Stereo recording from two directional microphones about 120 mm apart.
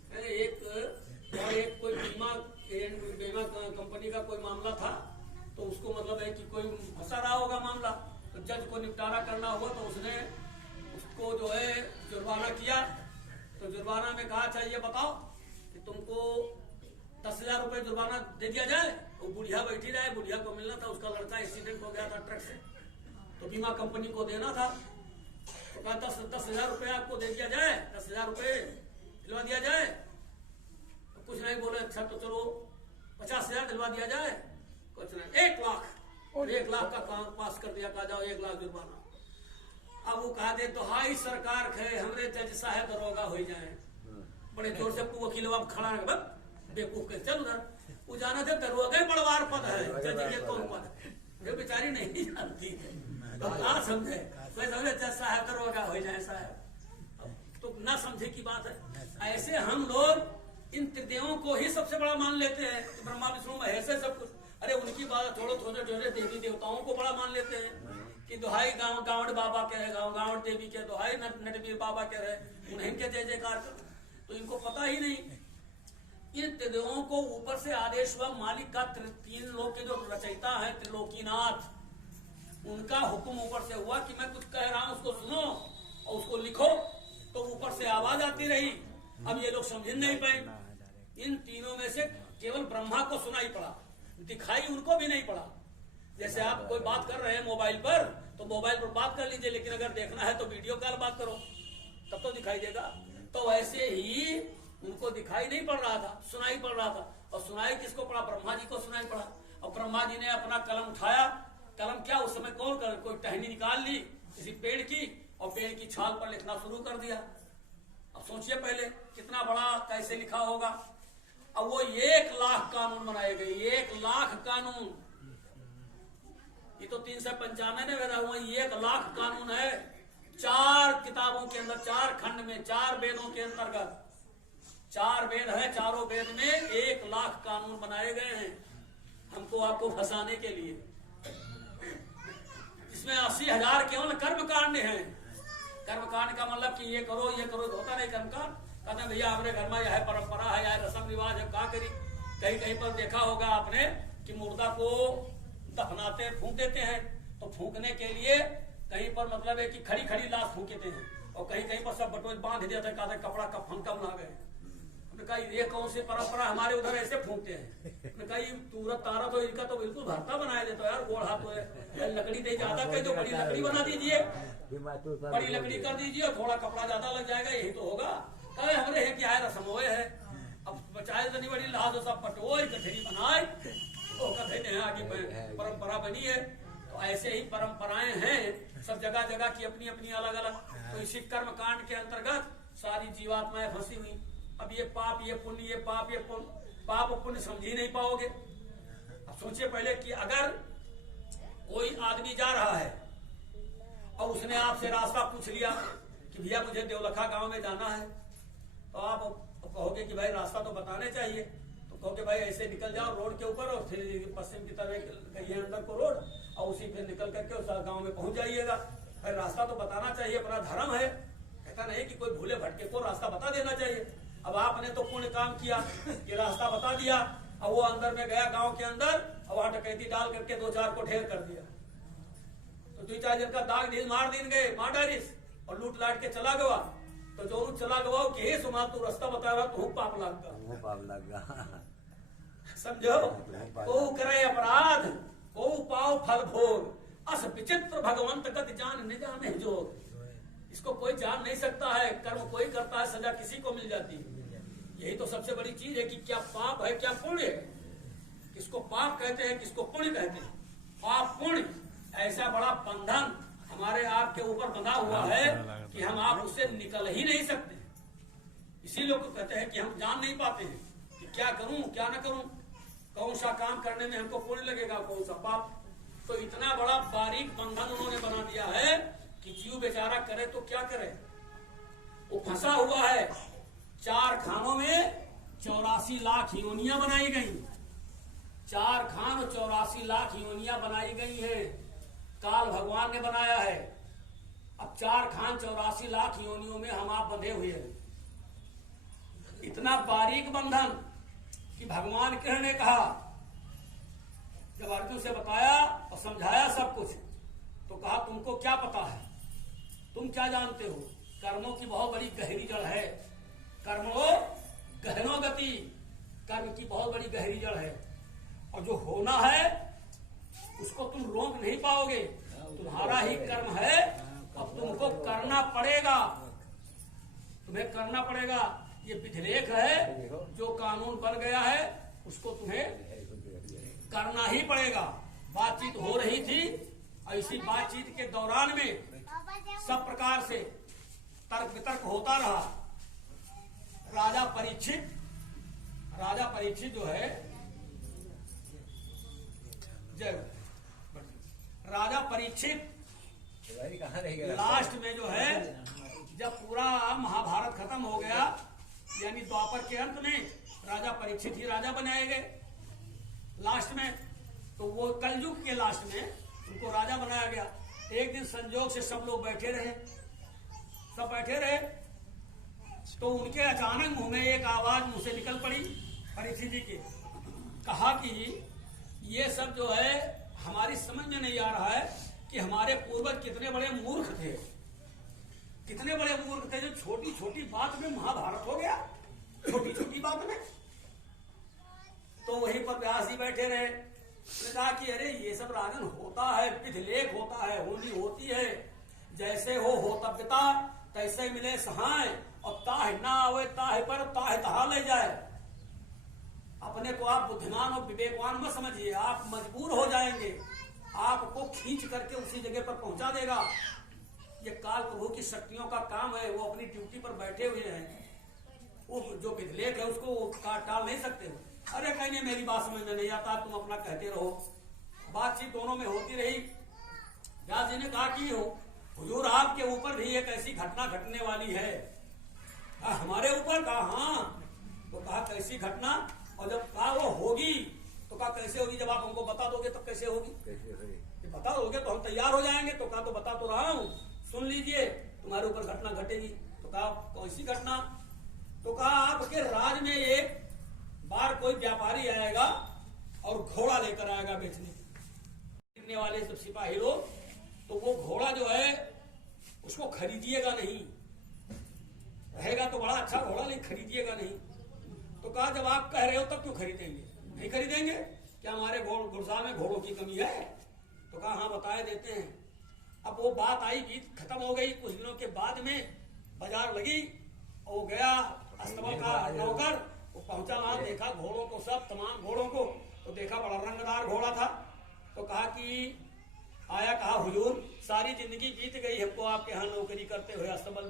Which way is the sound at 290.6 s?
30° left (ahead or behind).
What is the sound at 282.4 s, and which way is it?
Speech, 45° left (ahead or behind).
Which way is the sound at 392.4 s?
25° left (ahead or behind).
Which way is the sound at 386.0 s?
25° left (ahead or behind).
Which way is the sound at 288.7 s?
30° left (ahead or behind).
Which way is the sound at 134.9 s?
45° left (ahead or behind).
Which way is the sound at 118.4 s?
45° left (ahead or behind).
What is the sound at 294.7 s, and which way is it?
A man's voice, 25° left (ahead or behind).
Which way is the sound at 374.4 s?
25° left (ahead or behind).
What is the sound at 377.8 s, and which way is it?
A man's voice, 30° left (ahead or behind).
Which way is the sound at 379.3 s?
40° left (ahead or behind).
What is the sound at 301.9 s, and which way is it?
A man's voice, 25° left (ahead or behind).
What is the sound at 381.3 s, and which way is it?
A man's voice, 40° left (ahead or behind).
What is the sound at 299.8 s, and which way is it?
A man's voice, 30° left (ahead or behind).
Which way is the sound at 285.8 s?
55° left (ahead or behind).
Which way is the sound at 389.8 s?
25° left (ahead or behind).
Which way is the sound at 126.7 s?
45° left (ahead or behind).